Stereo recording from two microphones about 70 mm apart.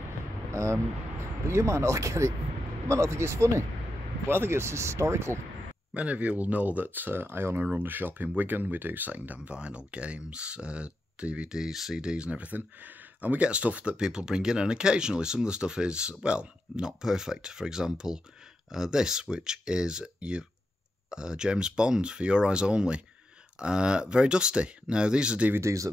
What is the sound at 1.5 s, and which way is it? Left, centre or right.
Speech, right.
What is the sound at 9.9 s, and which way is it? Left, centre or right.
Speech, centre.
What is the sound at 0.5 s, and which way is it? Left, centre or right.
Vehicle, right.